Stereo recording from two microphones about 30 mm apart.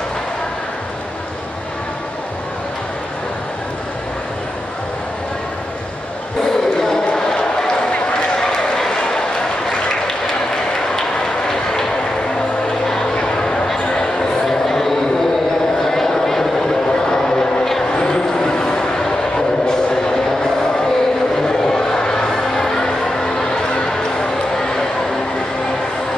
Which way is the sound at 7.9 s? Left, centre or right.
Left.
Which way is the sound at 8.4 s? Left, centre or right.
Centre.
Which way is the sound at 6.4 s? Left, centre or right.
Centre.